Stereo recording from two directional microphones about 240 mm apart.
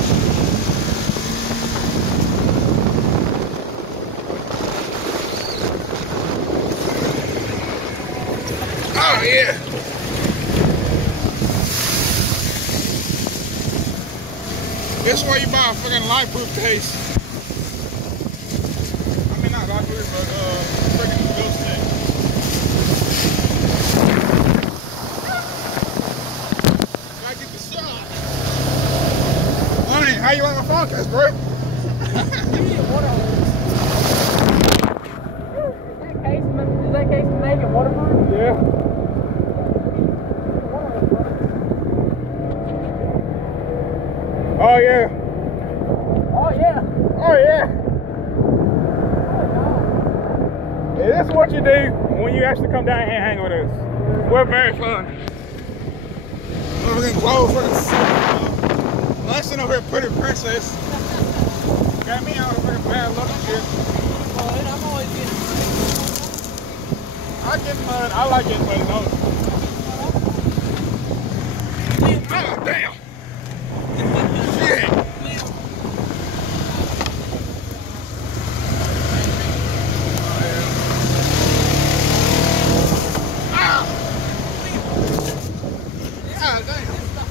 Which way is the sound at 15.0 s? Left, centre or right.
Right.